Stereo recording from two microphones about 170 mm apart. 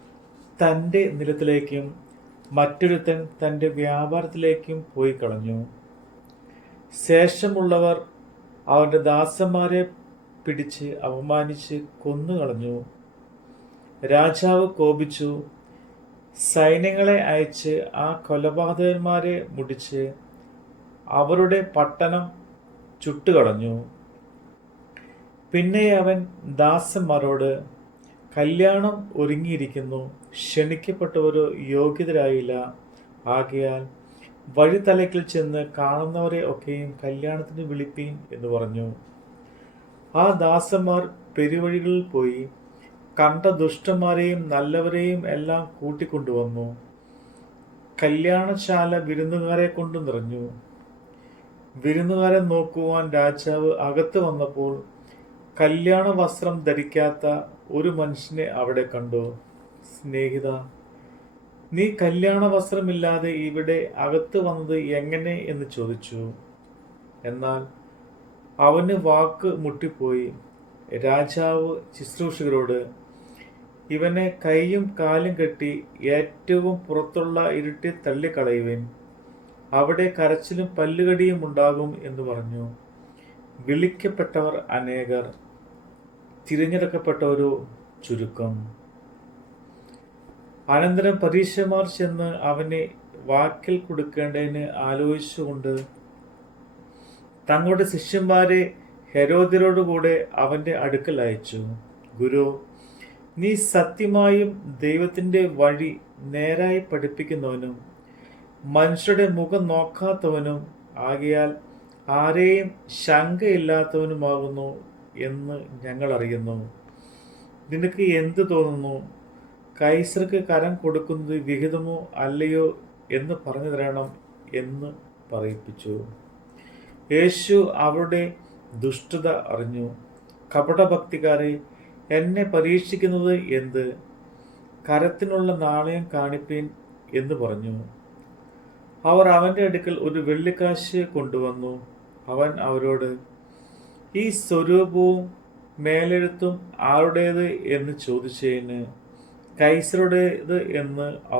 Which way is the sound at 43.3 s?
50° right (ahead or behind).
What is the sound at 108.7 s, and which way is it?
Speech, 55° right (ahead or behind).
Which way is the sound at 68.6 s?
55° right (ahead or behind).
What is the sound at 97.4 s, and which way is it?
Speech, 60° right (ahead or behind).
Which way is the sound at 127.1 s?
60° right (ahead or behind).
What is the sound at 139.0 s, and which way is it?
Speech, 60° right (ahead or behind).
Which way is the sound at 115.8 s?
60° right (ahead or behind).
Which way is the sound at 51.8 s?
55° right (ahead or behind).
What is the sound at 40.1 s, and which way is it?
Speech, 55° right (ahead or behind).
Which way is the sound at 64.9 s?
55° right (ahead or behind).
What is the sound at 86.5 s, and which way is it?
Speech, 55° right (ahead or behind).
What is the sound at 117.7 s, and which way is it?
Speech, 60° right (ahead or behind).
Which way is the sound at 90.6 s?
55° right (ahead or behind).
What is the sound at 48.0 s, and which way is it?
Speech, 55° right (ahead or behind).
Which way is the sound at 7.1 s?
50° right (ahead or behind).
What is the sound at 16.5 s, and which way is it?
Speech, 50° right (ahead or behind).